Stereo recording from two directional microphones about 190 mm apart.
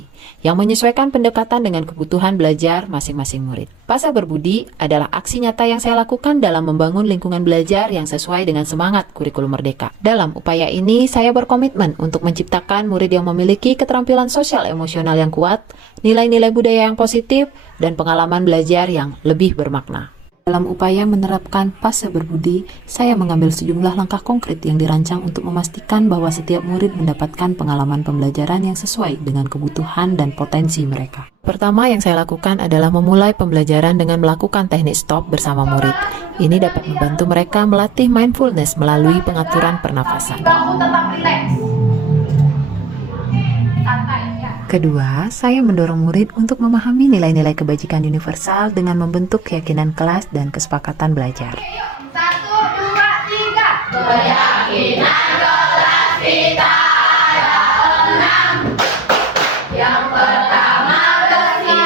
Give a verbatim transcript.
yang menyesuaikan pendekatan dengan kebutuhan belajar masing-masing murid. Pasar berbudi adalah aksi nyata yang saya lakukan dalam membangun lingkungan belajar yang sesuai dengan semangat kurikulum merdeka. Dalam upaya ini, saya berkomitmen untuk menciptakan murid yang memiliki keterampilan sosial emosional yang kuat, nilai-nilai budaya yang positif, dan pengalaman belajar yang lebih bermakna. Dalam upaya menerapkan pasar berbudi, saya mengambil sejumlah langkah konkret yang dirancang untuk memastikan bahwa setiap murid mendapatkan pengalaman pembelajaran yang sesuai dengan kebutuhan dan potensi mereka. Pertama yang saya lakukan adalah memulai pembelajaran dengan melakukan teknik stop bersama murid. Ini dapat membantu mereka melatih mindfulness melalui pengaturan pernafasan. Kamu tetap rileks. Santai. Kedua, saya mendorong murid untuk memahami nilai-nilai kebajikan universal dengan membentuk keyakinan kelas dan kesepakatan belajar. Satu, dua, tiga. Keyakinan kelas kita ada enam. Yang pertama,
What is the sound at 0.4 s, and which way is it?
A woman's voice, 30° right (ahead or behind).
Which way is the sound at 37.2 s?
45° right (ahead or behind).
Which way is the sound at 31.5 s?
45° right (ahead or behind).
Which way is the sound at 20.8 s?
15° right (ahead or behind).